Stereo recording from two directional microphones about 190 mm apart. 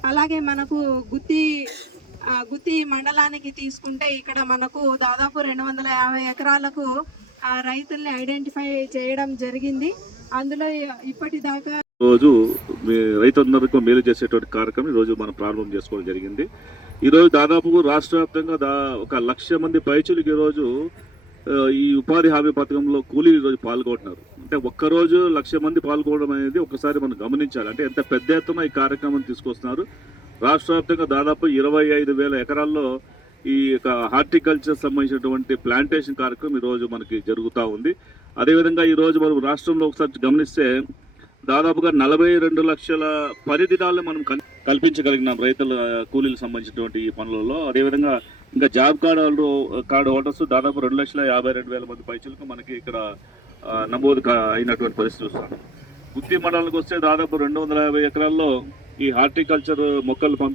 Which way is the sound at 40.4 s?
5° right (ahead or behind).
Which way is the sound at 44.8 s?
35° right (ahead or behind).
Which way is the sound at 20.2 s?
15° right (ahead or behind).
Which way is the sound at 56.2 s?
15° right (ahead or behind).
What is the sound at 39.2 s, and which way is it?
Speech, 15° right (ahead or behind).